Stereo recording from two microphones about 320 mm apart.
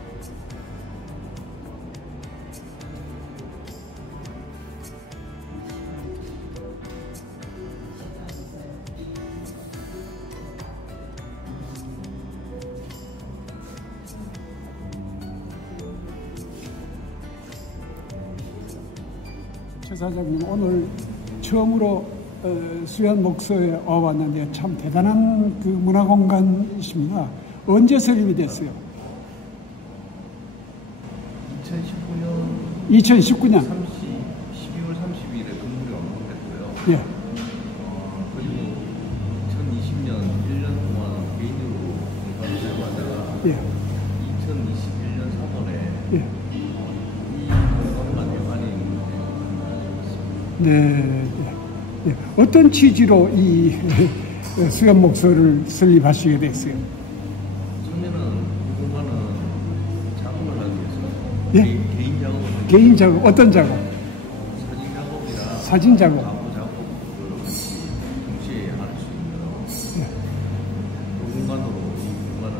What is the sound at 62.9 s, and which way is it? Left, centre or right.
Speech, left.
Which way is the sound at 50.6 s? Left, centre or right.
Left.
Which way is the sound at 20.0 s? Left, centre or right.
Centre.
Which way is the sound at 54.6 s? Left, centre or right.
Left.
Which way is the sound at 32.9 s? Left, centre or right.
Left.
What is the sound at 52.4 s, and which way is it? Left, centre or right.
Speech, left.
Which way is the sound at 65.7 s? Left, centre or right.
Left.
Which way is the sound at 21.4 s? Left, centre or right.
Left.